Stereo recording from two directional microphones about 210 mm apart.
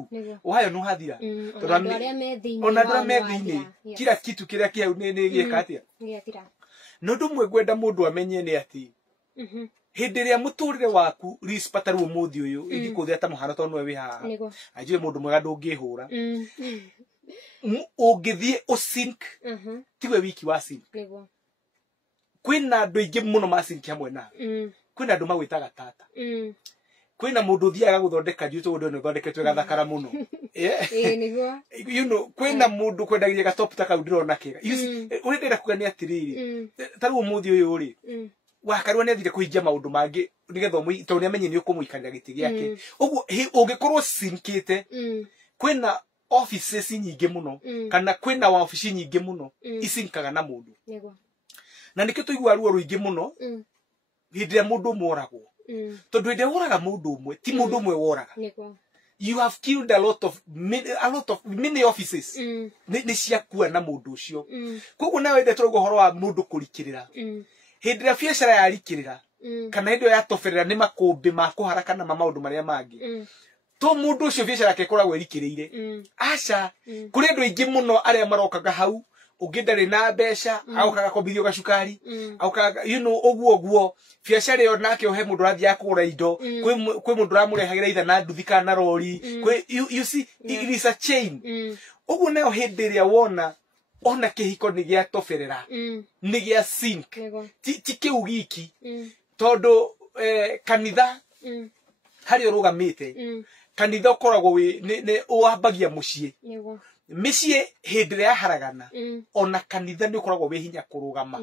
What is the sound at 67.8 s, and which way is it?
A man's voice, centre (ahead or behind).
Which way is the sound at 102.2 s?
Centre (ahead or behind).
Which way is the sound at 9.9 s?
Centre (ahead or behind).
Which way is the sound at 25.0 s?
Centre (ahead or behind).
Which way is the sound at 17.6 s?
Centre (ahead or behind).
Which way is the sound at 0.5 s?
Centre (ahead or behind).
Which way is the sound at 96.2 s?
Centre (ahead or behind).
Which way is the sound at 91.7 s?
Centre (ahead or behind).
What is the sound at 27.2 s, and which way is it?
A man's voice, centre (ahead or behind).